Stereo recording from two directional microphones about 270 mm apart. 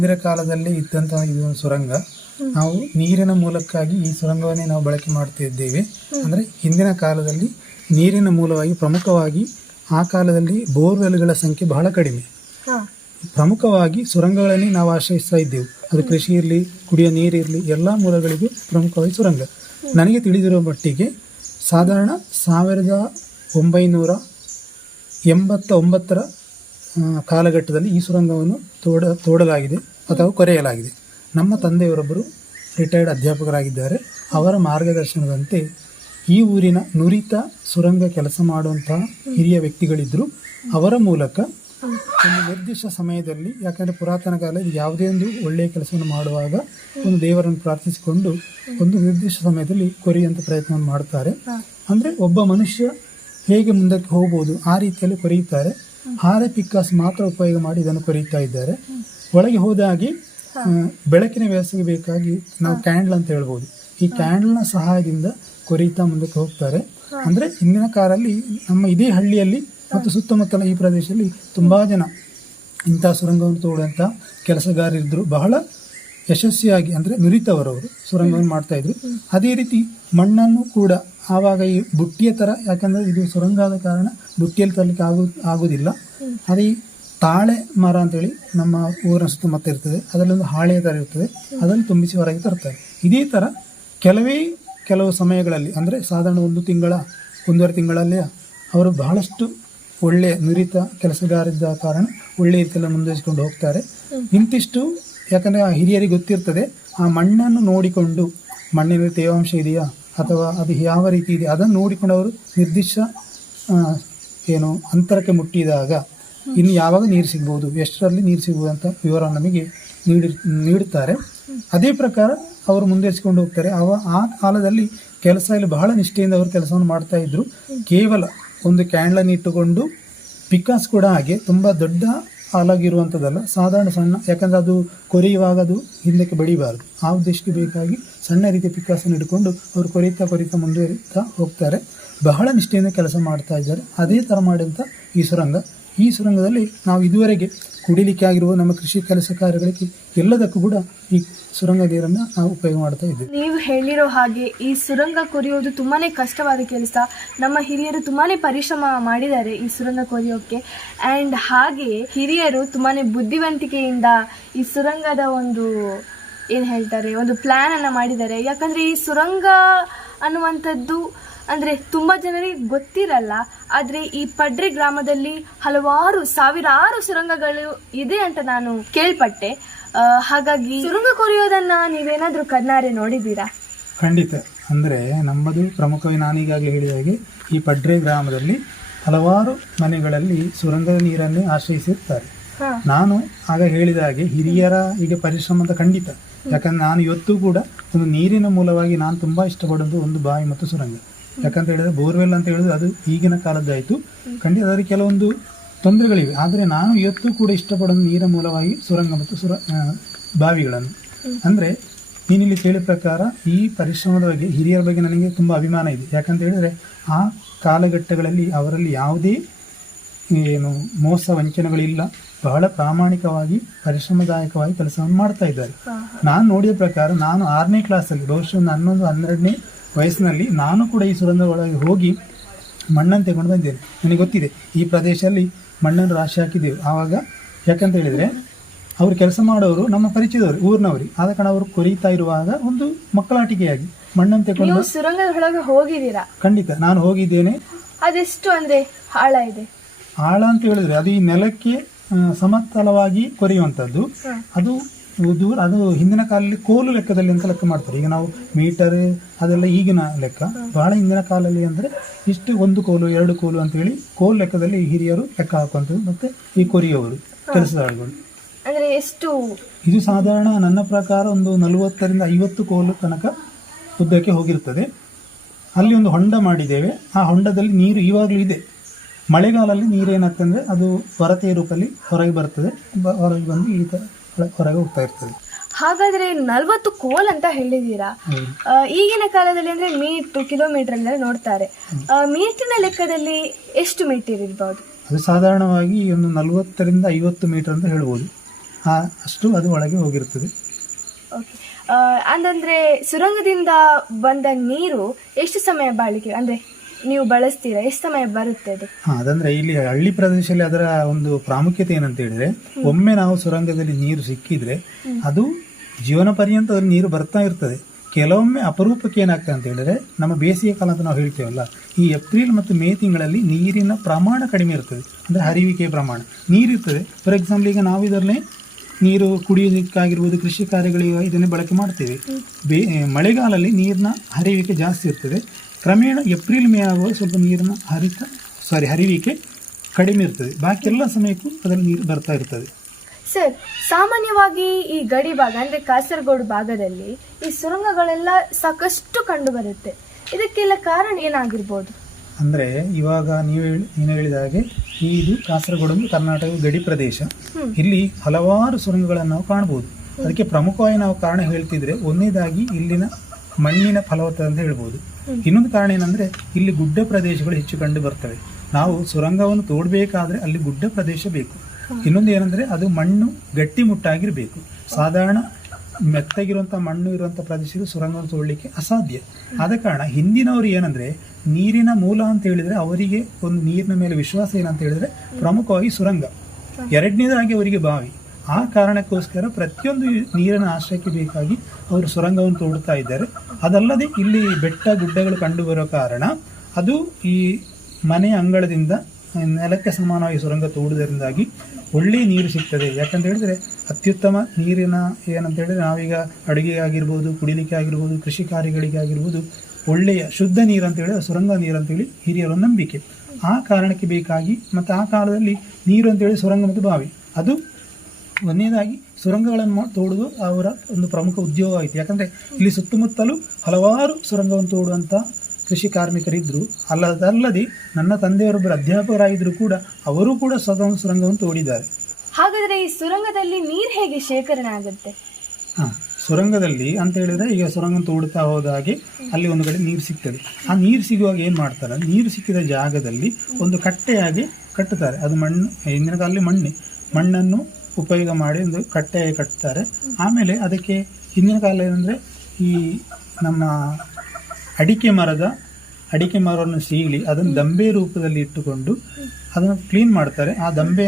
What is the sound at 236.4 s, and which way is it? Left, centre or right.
A man's voice, centre.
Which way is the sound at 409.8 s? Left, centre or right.
Centre.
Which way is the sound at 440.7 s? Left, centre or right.
Centre.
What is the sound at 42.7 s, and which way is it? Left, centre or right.
Speech, centre.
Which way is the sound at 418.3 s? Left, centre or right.
Centre.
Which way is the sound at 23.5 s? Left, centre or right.
Centre.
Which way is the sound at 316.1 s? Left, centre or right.
Centre.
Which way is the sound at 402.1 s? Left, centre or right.
Centre.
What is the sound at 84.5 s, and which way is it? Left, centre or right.
Speech, centre.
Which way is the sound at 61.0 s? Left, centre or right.
Centre.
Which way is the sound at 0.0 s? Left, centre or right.
Centre.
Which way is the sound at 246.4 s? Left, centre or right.
Centre.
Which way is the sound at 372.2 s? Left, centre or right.
Centre.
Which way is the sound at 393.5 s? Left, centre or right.
Centre.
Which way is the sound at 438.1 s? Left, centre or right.
Centre.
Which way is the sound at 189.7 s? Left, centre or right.
Centre.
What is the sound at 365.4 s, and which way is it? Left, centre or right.
Speech, centre.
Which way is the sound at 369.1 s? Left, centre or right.
Centre.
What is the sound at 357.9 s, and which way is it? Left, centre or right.
Speech, centre.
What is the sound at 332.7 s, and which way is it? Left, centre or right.
Speech, centre.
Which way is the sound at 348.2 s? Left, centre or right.
Centre.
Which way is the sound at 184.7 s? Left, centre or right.
Centre.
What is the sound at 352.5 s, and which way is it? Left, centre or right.
Speech, centre.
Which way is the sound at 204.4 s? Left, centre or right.
Centre.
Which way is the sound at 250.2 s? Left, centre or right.
Centre.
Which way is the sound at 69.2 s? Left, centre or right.
Centre.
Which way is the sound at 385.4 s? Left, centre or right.
Centre.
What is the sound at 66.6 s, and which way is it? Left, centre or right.
Speech, centre.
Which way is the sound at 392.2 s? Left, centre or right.
Centre.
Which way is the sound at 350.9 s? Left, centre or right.
Centre.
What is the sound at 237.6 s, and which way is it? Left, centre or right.
A man's voice, centre.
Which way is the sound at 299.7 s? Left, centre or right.
Centre.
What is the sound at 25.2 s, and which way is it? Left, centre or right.
Speech, centre.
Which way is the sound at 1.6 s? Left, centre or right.
Centre.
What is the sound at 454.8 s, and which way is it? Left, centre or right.
Speech, centre.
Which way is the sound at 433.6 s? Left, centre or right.
Centre.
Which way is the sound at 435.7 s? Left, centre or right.
Centre.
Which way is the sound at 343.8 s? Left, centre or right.
Centre.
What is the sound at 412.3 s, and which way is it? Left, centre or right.
Speech, centre.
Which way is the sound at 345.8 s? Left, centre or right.
Centre.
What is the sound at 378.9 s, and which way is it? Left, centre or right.
Speech, centre.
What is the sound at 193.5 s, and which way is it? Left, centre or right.
Speech, centre.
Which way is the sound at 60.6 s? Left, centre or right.
Centre.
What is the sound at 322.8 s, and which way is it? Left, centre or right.
Speech, centre.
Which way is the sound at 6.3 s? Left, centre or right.
Centre.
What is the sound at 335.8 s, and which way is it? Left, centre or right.
Speech, centre.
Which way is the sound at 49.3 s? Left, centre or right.
Centre.